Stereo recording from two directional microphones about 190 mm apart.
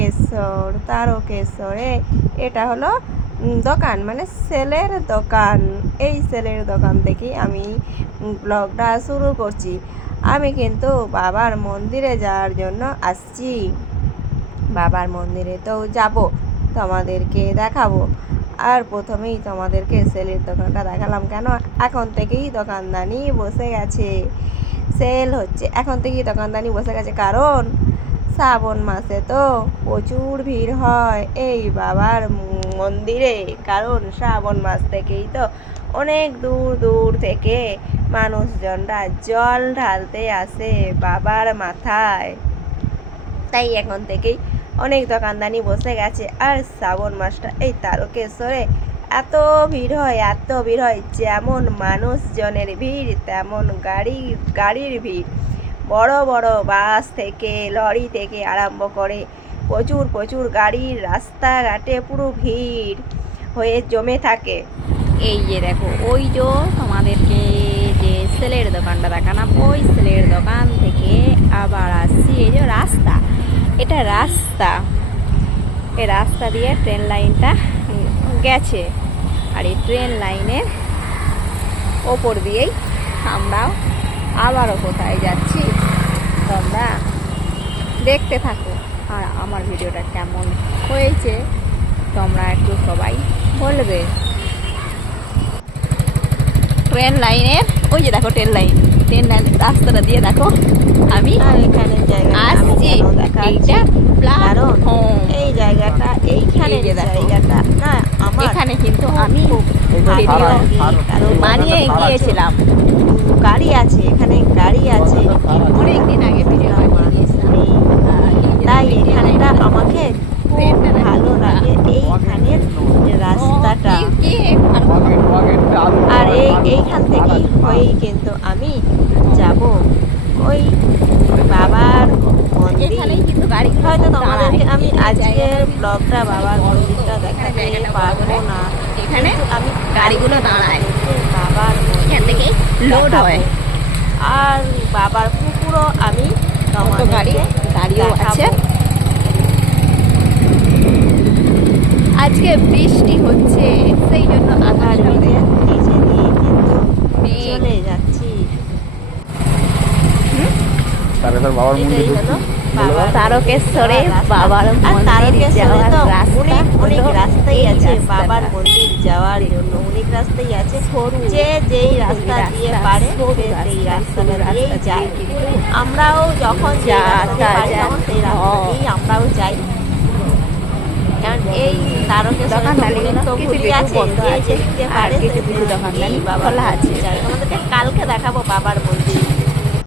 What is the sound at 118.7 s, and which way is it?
Vehicle, centre (ahead or behind).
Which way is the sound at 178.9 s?
Centre (ahead or behind).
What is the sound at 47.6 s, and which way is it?
Speech, 10° right (ahead or behind).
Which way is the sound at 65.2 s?
Centre (ahead or behind).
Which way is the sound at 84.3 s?
15° left (ahead or behind).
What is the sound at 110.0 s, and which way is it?
Speech, 5° right (ahead or behind).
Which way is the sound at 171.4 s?
Centre (ahead or behind).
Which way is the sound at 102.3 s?
Centre (ahead or behind).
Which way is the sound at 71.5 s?
Centre (ahead or behind).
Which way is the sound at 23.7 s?
15° right (ahead or behind).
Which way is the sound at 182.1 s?
Centre (ahead or behind).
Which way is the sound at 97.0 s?
5° left (ahead or behind).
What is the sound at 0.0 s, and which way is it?
A woman's voice, 10° right (ahead or behind).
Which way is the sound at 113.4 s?
Centre (ahead or behind).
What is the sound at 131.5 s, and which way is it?
Boat, centre (ahead or behind).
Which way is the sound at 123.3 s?
Centre (ahead or behind).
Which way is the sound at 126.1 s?
Centre (ahead or behind).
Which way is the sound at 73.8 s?
Centre (ahead or behind).